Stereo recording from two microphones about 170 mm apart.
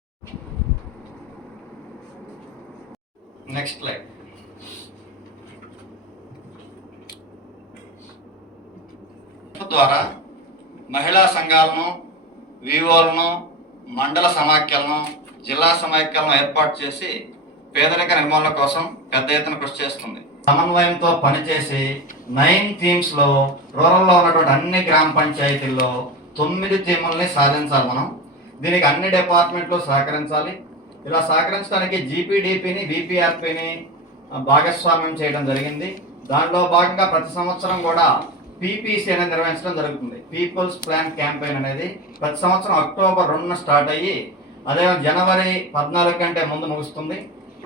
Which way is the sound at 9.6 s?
60° left (ahead or behind).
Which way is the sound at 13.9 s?
65° left (ahead or behind).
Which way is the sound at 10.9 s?
65° left (ahead or behind).